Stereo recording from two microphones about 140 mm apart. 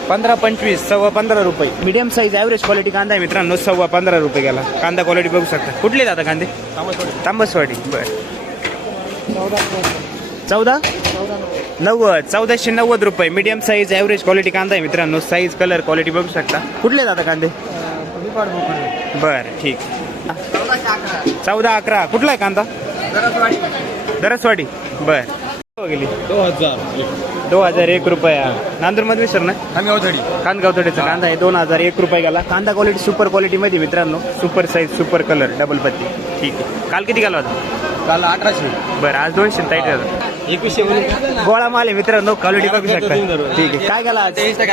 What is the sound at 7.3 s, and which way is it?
Speech, 25° right (ahead or behind).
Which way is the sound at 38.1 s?
25° right (ahead or behind).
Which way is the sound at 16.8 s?
30° right (ahead or behind).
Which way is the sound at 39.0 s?
10° right (ahead or behind).